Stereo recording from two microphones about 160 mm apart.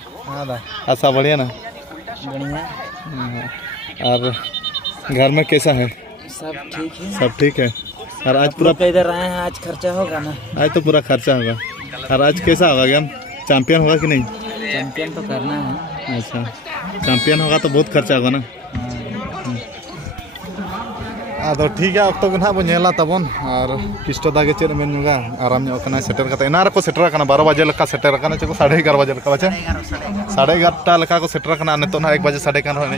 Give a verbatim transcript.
ऐसा बढ़िया ना? बढ़िया। और घर में कैसा है? सब ठीक है। सब ठीक है। और आज पूरा इधर आए हैं, आज खर्चा होगा ना? आज तो पूरा खर्चा होगा। और आज कैसा होगा गेम? चैंपियन होगा कि नहीं? चैंपियन तो करना है। अच्छा, चैंपियन होगा तो बहुत खर्चा होगा ना? आदो ठीक है, अब ना बो नेला तबन और किस्तो दागे चेर मेन नुगा आराम ᱧᱚᱜ ᱠᱟᱱᱟ सेटर कते एना ᱨᱮᱠᱚ सेटर ᱠᱟᱱᱟ बारह बजे लेका सेटर ᱠᱟᱱᱟ ᱪᱮ ᱠᱚ साढ़े ग्यारह बजे लेका बचे साढ़े ग्यारह टा लेका को सेटर ᱠᱟᱱᱟ ᱱᱤᱛᱚᱜ ना एक बजे साढ़े ᱠᱟᱱ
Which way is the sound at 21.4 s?
20° right (ahead or behind).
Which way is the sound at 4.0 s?
75° left (ahead or behind).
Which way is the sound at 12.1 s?
60° left (ahead or behind).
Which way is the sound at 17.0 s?
60° left (ahead or behind).